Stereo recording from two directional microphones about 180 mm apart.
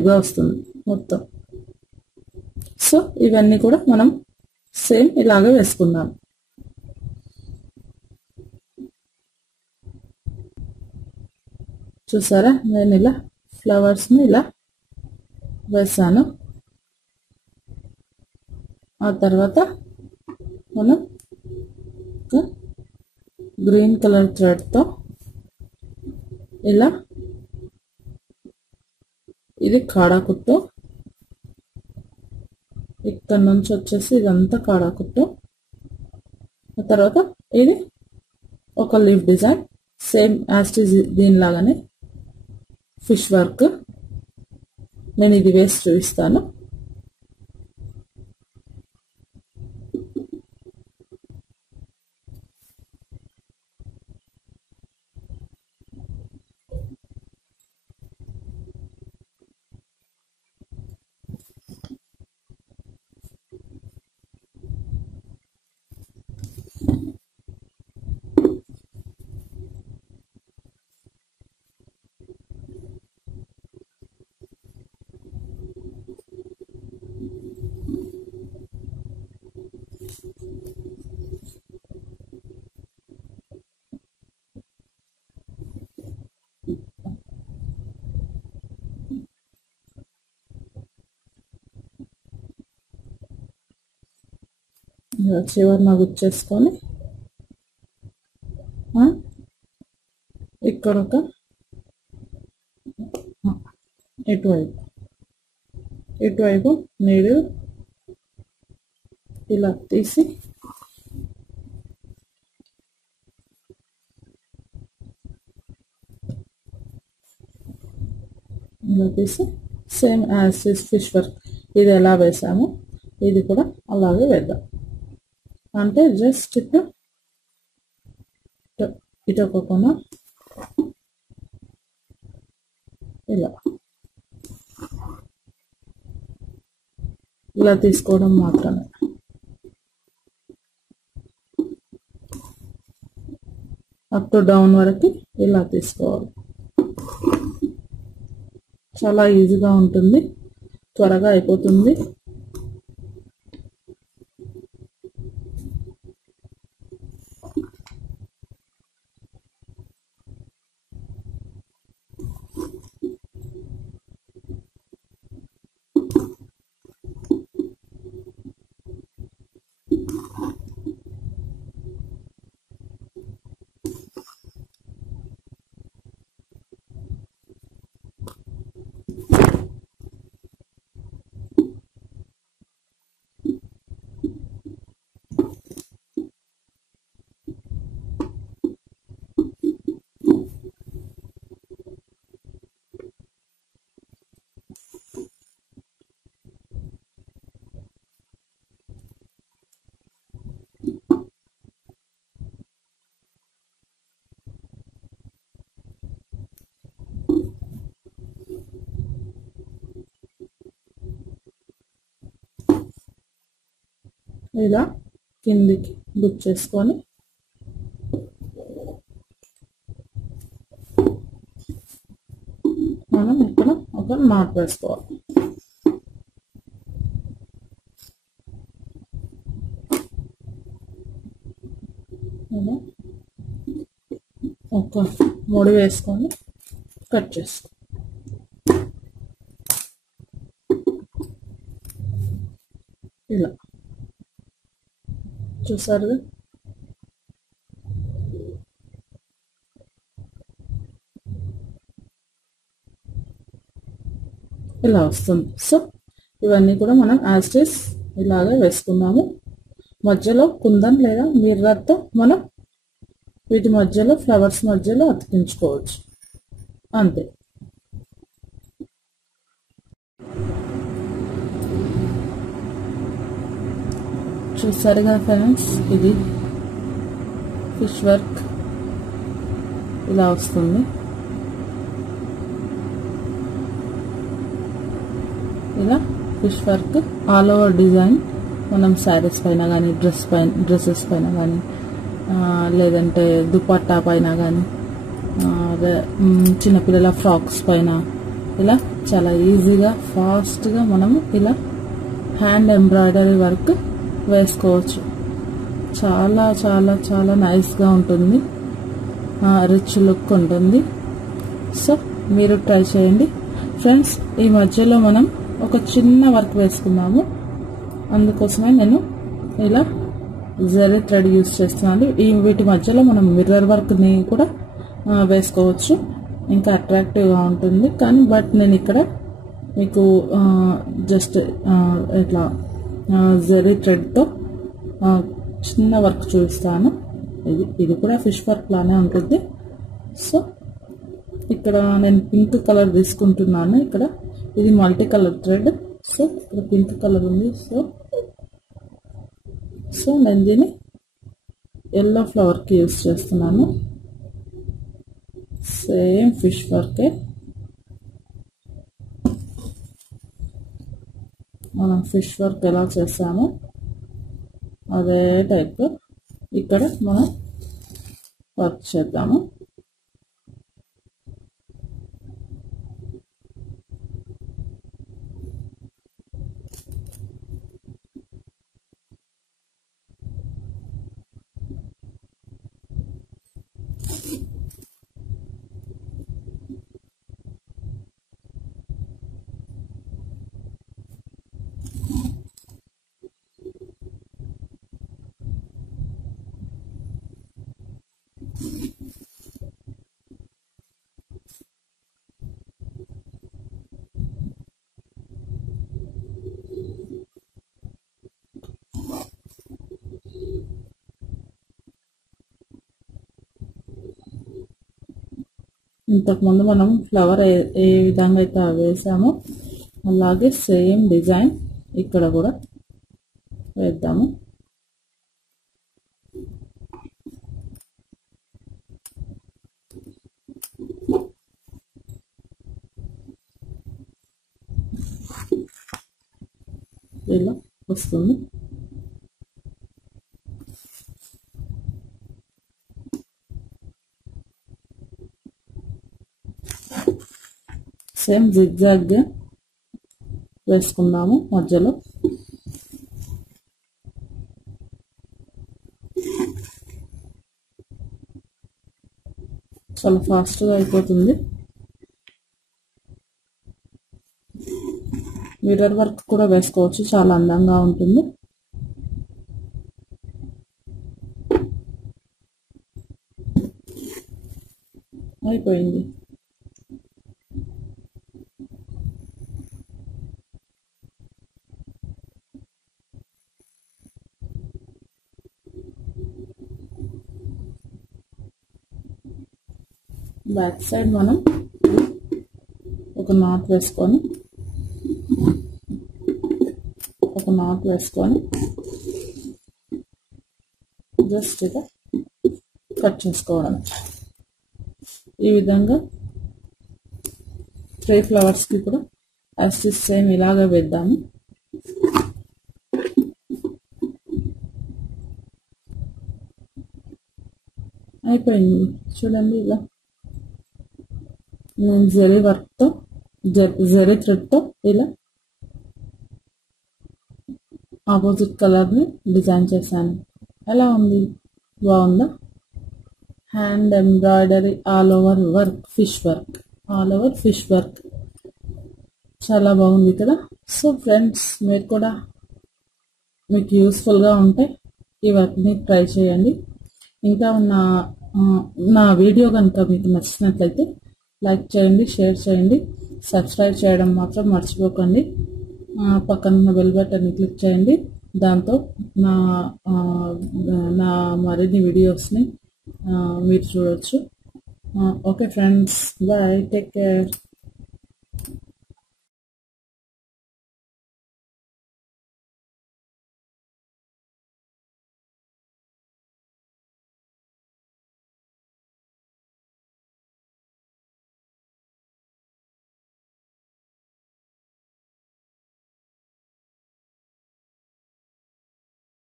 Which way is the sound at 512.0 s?
Centre (ahead or behind).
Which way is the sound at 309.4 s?
30° left (ahead or behind).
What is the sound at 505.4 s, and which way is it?
Speech, 30° left (ahead or behind).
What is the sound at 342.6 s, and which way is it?
Speech, 30° left (ahead or behind).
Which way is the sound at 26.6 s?
25° left (ahead or behind).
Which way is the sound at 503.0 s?
20° left (ahead or behind).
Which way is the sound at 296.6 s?
30° left (ahead or behind).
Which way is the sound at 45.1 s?
25° left (ahead or behind).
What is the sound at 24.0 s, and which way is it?
A woman's voice, 20° left (ahead or behind).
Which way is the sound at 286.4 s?
25° left (ahead or behind).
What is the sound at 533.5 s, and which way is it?
Speech, 25° left (ahead or behind).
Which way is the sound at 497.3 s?
30° left (ahead or behind).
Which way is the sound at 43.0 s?
Centre (ahead or behind).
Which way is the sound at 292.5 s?
25° left (ahead or behind).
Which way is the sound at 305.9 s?
30° left (ahead or behind).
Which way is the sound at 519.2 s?
20° left (ahead or behind).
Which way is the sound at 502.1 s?
Centre (ahead or behind).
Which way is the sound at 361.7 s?
30° left (ahead or behind).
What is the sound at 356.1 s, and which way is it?
Speech, 30° left (ahead or behind).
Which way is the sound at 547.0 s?
25° left (ahead or behind).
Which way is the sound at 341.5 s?
30° left (ahead or behind).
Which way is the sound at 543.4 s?
25° left (ahead or behind).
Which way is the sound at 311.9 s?
25° left (ahead or behind).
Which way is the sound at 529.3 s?
25° left (ahead or behind).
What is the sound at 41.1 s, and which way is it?
A woman's voice, 20° left (ahead or behind).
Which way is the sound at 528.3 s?
25° left (ahead or behind).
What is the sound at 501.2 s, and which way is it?
Speech, 30° left (ahead or behind).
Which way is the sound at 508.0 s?
30° left (ahead or behind).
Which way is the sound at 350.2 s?
30° left (ahead or behind).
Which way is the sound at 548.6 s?
30° left (ahead or behind).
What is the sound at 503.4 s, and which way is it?
Speech, centre (ahead or behind).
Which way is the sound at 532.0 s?
30° left (ahead or behind).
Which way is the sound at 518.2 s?
30° left (ahead or behind).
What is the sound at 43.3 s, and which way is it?
A woman's voice, 25° left (ahead or behind).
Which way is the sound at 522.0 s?
30° left (ahead or behind).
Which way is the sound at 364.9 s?
30° left (ahead or behind).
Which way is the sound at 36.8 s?
25° left (ahead or behind).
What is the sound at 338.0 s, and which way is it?
Speech, 35° left (ahead or behind).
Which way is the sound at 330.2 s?
30° left (ahead or behind).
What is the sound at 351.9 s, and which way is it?
Speech, 30° left (ahead or behind).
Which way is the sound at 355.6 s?
35° left (ahead or behind).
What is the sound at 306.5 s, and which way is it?
A woman's voice, 30° left (ahead or behind).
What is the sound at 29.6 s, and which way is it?
A woman's voice, 25° left (ahead or behind).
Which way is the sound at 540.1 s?
25° left (ahead or behind).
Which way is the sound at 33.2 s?
25° left (ahead or behind).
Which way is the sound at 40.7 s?
Centre (ahead or behind).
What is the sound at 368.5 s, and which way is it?
Speech, 30° left (ahead or behind).